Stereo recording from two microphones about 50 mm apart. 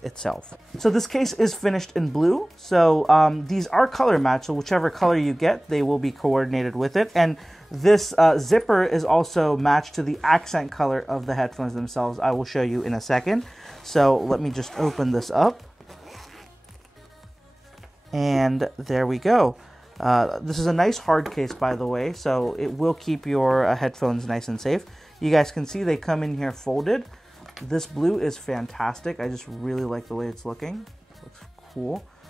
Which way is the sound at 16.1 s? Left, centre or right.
Centre.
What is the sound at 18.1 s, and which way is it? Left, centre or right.
Speech, centre.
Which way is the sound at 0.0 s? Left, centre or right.
Centre.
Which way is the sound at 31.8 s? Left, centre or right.
Centre.